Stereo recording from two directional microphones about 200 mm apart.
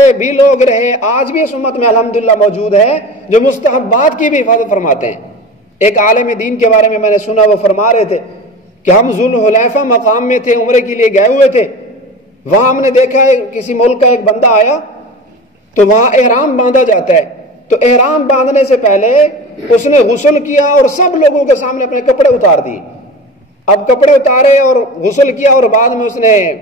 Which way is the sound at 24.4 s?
35° left (ahead or behind).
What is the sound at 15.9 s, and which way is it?
A man's voice, 35° left (ahead or behind).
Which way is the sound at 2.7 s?
35° left (ahead or behind).